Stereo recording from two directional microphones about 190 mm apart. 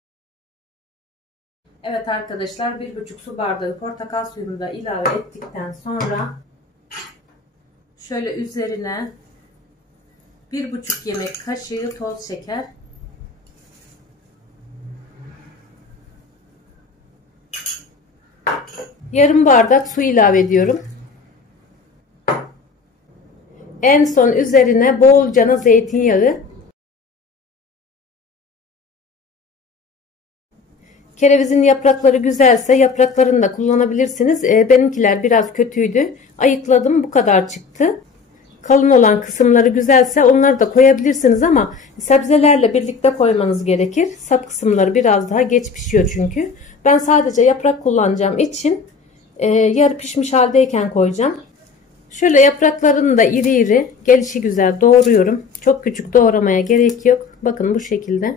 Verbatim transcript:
Evet arkadaşlar, bir buçuk su bardağı portakal suyumu da ilave ettikten sonra şöyle üzerine bir buçuk yemek kaşığı toz şeker, yarım bardak su ilave ediyorum. En son üzerine bolcana zeytinyağı, kerevizin yaprakları güzelse yapraklarını da kullanabilirsiniz. E, benimkiler biraz kötüydü. Ayıkladım, bu kadar çıktı. Kalın olan kısımları güzelse onları da koyabilirsiniz ama sebzelerle birlikte koymanız gerekir. Sap kısımları biraz daha geç pişiyor çünkü. Ben sadece yaprak kullanacağım için e, yarı pişmiş haldeyken koyacağım. Şöyle yapraklarını da iri iri, gelişi güzel doğruyorum. Çok küçük doğramaya gerek yok. Bakın bu şekilde.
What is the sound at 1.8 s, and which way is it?
Speech, 25° left (ahead or behind).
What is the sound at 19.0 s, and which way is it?
Speech, 35° left (ahead or behind).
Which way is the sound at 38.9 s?
40° left (ahead or behind).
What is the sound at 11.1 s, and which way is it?
Speech, 20° left (ahead or behind).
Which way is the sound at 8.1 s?
20° left (ahead or behind).